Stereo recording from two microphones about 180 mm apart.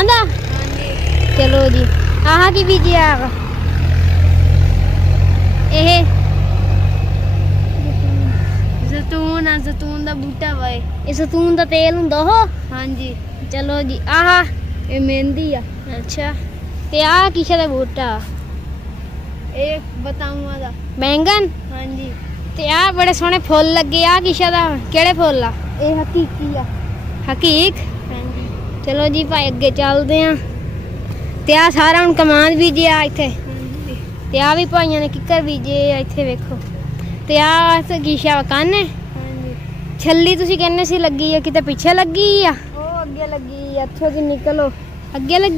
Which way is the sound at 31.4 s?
5° right (ahead or behind).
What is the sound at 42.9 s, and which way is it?
Vehicle, 35° left (ahead or behind).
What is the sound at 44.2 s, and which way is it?
Speech, 15° left (ahead or behind).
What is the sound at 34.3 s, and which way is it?
Speech, centre (ahead or behind).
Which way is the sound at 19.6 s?
40° right (ahead or behind).